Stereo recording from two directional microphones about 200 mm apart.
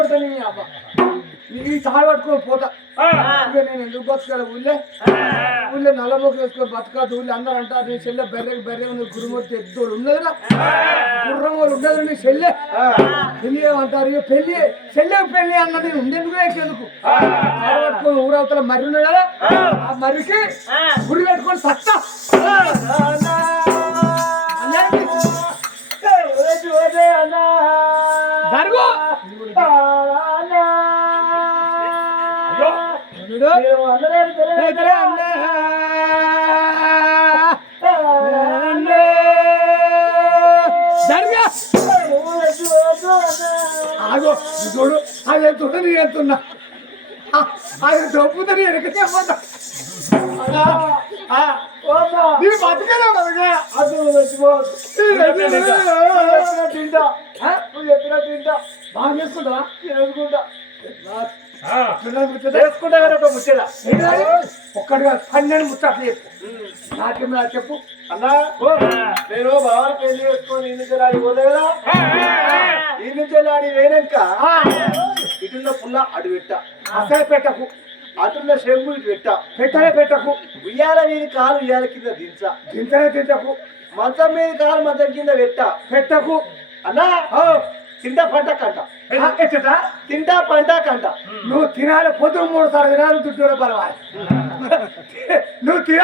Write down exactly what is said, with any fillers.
ఈ తాడు పట్టుకొని పోతా నేను ఎందుకు బతకాలి ఊళ్ళే ఊళ్ళో నల్లబోకు వేసుకొని బతకాదు ఊళ్ళో అందరూ అంటారు నీ చెల్లె బెర్రె బెర్రె ఉంది గురుమూర్తి ఎద్దోడు ఉన్నదిరా గుర్రం వాళ్ళు ఉన్నది నీ చెల్లె పెళ్ళి ఏమంటారు పెళ్లి చెల్లె పెళ్లి అన్నది నేను ఉండేందుకు వేసేందుకు తాడు పట్టుకొని ఊరవతల మర్రి ఉన్నది కదా ఆ మర్రికి గుడి పెట్టుకొని సత్తా జరుగు ఆగో చూడు అది ఎంతున్నా నీ ఎంతున్నా అది దొప్పుతా నీ వెనక చెప్పా నీ బతికేనా కనుక అది తింటా నువ్వు చెప్పినా తింటా బాగా చేసుకుంటా చేసుకుంటా చేసుకుంటా కానీ ఒక ముచ్చట ఒక్కడిగా పన్నెండు ముచ్చట్లు చెప్పు నాకేమన్నా చెప్పు అన్నా నేను బాగా పెళ్లి చేసుకొని ఈ నుంచి ఆడి పోతే కదా ఈ నుంచి ఆడి వేయనాక ఇటున్న పుల్ల అటు పెట్టా అసలు పెట్టకు అటున్న చెంబు ఇటు పెట్టా పెట్టనే పెట్టకు ఉయ్యాల మీద కాలు ఉయ్యాల కింద దించా దించనే దించకు మంచం మీద కాలు మంచం కింద పెట్టా పెట్టకు అన్నా తింటా పంట కంట తింటా పంట కంట నువ్వు తినాలి పొద్దు మూడు సార్లు తినాలి దుడ్డు పర్వాలి నువ్వు తినాలి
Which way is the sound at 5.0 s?
5° left (ahead or behind).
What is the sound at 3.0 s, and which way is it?
Speech, 10° left (ahead or behind).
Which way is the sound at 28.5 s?
25° left (ahead or behind).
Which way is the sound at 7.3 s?
25° left (ahead or behind).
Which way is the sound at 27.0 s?
30° right (ahead or behind).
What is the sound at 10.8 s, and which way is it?
Speech, 5° left (ahead or behind).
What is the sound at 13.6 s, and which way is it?
A man's voice, 25° left (ahead or behind).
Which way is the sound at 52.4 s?
20° left (ahead or behind).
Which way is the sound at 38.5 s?
25° left (ahead or behind).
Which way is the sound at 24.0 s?
5° left (ahead or behind).